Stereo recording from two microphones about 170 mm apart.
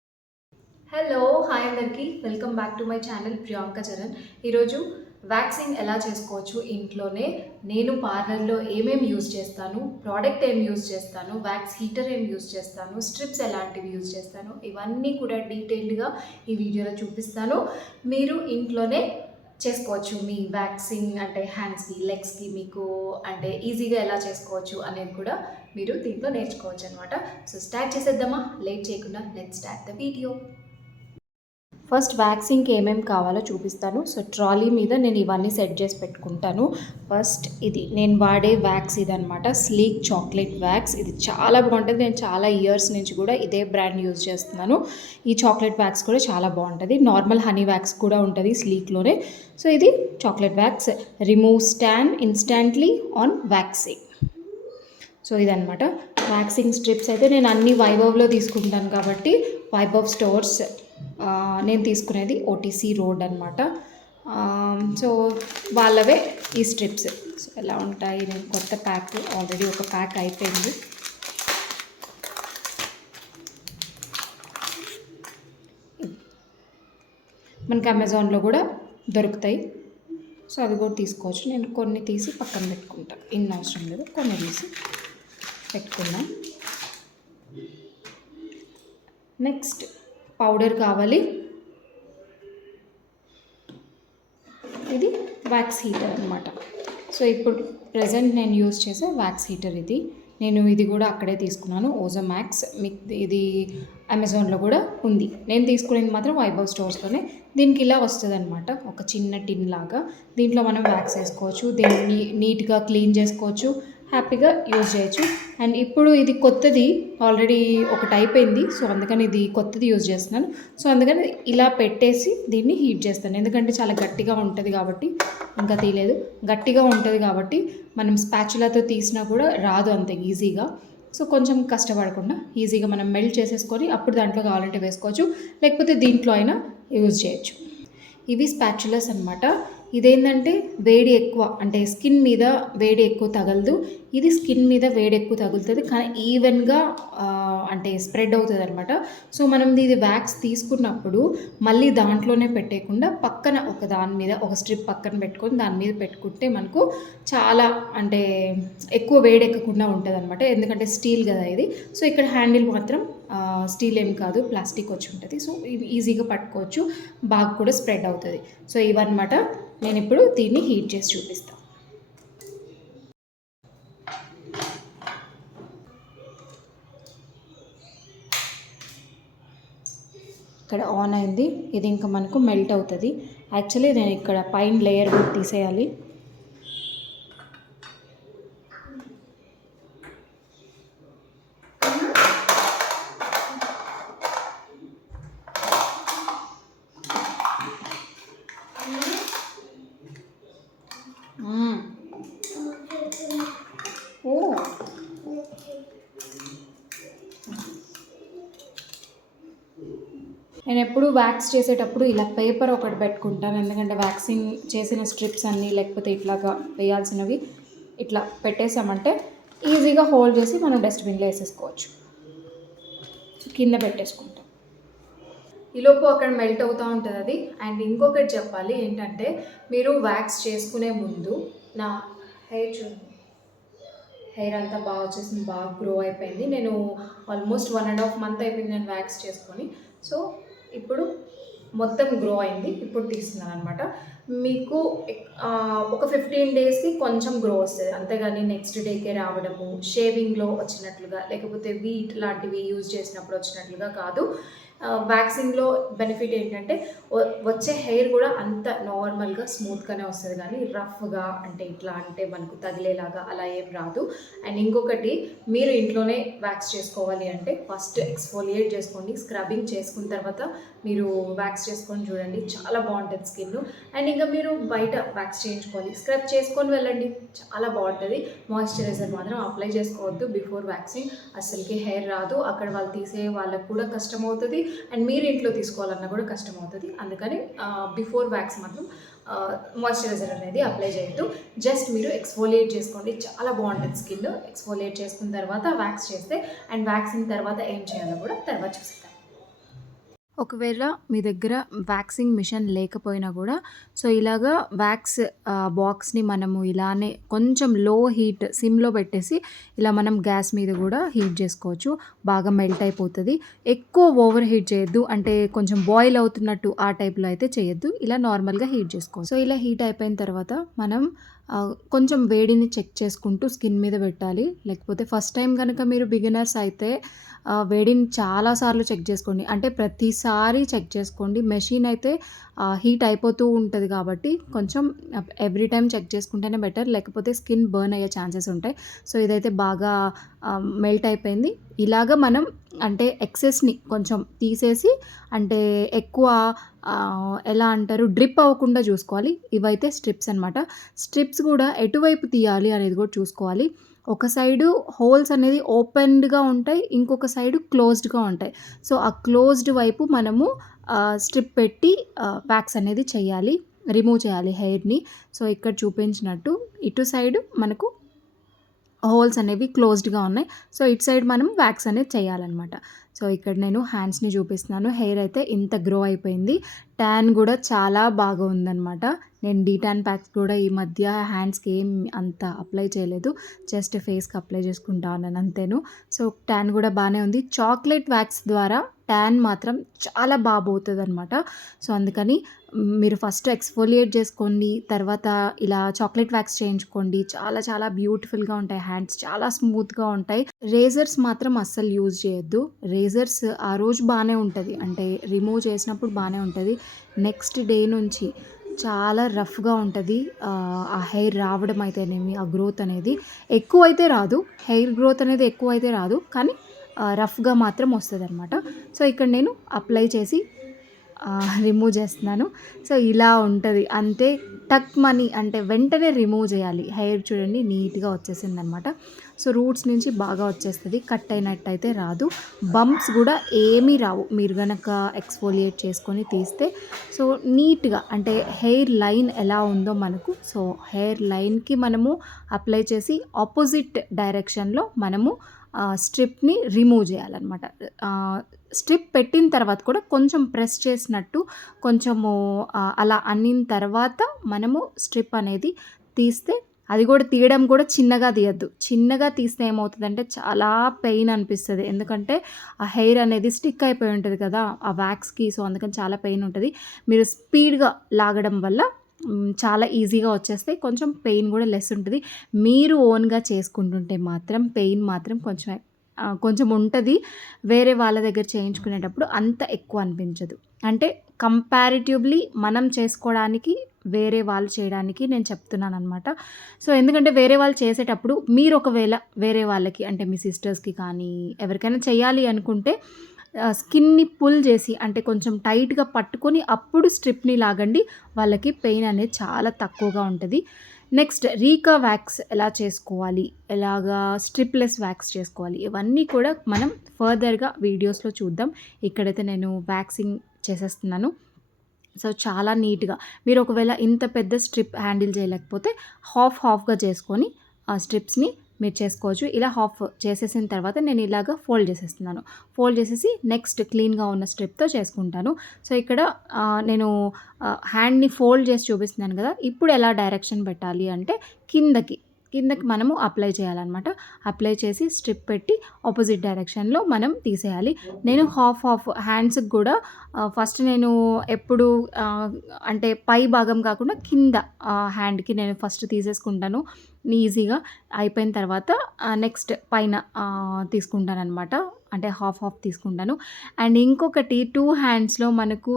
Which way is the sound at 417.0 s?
20° left (ahead or behind).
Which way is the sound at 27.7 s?
Centre (ahead or behind).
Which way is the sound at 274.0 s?
5° right (ahead or behind).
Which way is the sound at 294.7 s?
5° right (ahead or behind).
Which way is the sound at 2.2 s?
5° right (ahead or behind).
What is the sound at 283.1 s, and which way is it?
A woman's voice, 5° right (ahead or behind).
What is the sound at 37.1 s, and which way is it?
A woman's voice, 50° left (ahead or behind).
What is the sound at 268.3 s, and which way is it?
A woman's voice, 5° right (ahead or behind).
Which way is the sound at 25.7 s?
Centre (ahead or behind).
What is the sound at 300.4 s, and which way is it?
Speech, 15° left (ahead or behind).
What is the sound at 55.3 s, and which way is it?
A woman's voice, 55° left (ahead or behind).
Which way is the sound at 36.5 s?
30° left (ahead or behind).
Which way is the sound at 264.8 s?
5° right (ahead or behind).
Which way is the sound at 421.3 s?
15° left (ahead or behind).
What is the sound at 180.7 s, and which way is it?
A woman's voice, 30° left (ahead or behind).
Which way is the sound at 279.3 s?
5° right (ahead or behind).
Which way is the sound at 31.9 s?
15° left (ahead or behind).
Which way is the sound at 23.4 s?
Centre (ahead or behind).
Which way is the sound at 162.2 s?
65° left (ahead or behind).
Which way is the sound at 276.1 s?
5° right (ahead or behind).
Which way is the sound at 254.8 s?
5° right (ahead or behind).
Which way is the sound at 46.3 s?
45° left (ahead or behind).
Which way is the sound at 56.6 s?
35° left (ahead or behind).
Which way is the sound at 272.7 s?
10° right (ahead or behind).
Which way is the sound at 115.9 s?
50° left (ahead or behind).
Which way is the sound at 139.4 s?
60° left (ahead or behind).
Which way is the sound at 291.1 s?
5° right (ahead or behind).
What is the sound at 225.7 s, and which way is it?
A woman's voice, 5° right (ahead or behind).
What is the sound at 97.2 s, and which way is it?
A woman's voice, 55° left (ahead or behind).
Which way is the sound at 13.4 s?
5° right (ahead or behind).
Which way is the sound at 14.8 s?
Centre (ahead or behind).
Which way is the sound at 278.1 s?
5° right (ahead or behind).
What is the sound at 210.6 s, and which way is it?
A woman's voice, 30° right (ahead or behind).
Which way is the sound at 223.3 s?
35° right (ahead or behind).